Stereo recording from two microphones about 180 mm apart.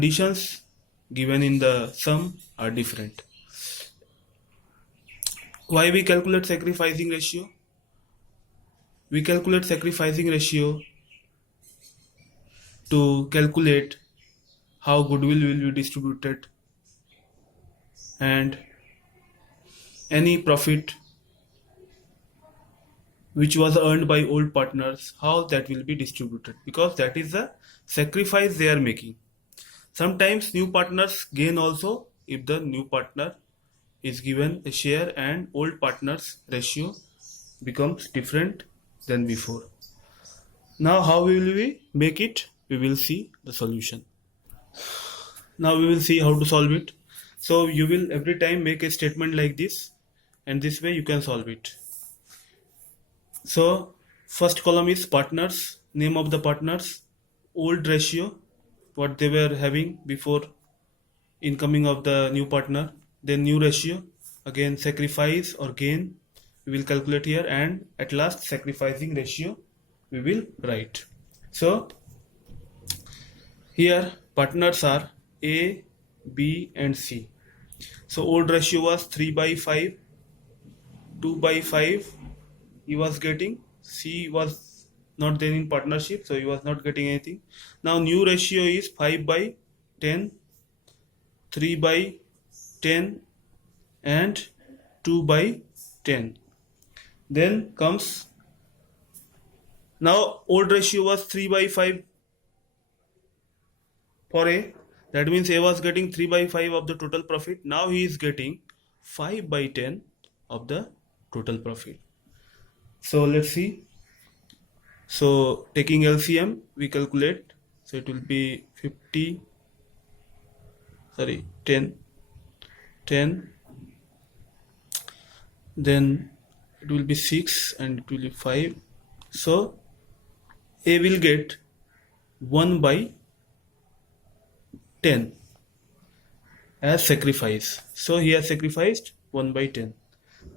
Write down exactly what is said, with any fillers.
conditions given in the sum are different. Why we calculate sacrificing ratio? We calculate sacrificing ratio to calculate how goodwill will be distributed and any profit which was earned by old partners, how that will be distributed, because that is the sacrifice they are making. Sometimes new partners gain also if the new partner is given a share and old partners ratio becomes different than before. Now how will we make it? We will see the solution. Now we will see how to solve it. So you will every time make a statement like this, and this way you can solve it. So first column is partners, name of the partners, old ratio, what they were having before incoming of the new partner, then new ratio, again sacrifice or gain we will calculate here, and at last sacrificing ratio we will write. So here partners are A, B and C. So old ratio was three by five, two by five he was getting. C was not then in partnership, so he was not getting anything. Now new ratio is five by ten, three by ten and two by ten. Then comes, now old ratio was three by five for A, that means A was getting three by five of the total profit. Now he is getting five by ten of the total profit. So let's see. So taking L C M we calculate, so it will be fifty, sorry ten, ten, then it will be six and it will be five. So A will get one by ten as sacrifice. So he has sacrificed one by ten.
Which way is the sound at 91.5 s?
40° left (ahead or behind).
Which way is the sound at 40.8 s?
50° left (ahead or behind).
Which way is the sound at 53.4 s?
40° left (ahead or behind).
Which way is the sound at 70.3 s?
40° left (ahead or behind).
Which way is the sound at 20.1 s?
45° left (ahead or behind).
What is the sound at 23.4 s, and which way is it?
Speech, 45° left (ahead or behind).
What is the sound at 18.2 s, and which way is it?
Speech, 50° left (ahead or behind).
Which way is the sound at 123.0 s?
40° left (ahead or behind).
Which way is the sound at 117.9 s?
45° left (ahead or behind).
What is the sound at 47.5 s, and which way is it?
Speech, 45° left (ahead or behind).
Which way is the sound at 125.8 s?
45° left (ahead or behind).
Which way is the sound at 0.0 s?
45° left (ahead or behind).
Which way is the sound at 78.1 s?
40° left (ahead or behind).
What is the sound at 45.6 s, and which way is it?
Speech, 40° left (ahead or behind).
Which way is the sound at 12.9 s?
45° left (ahead or behind).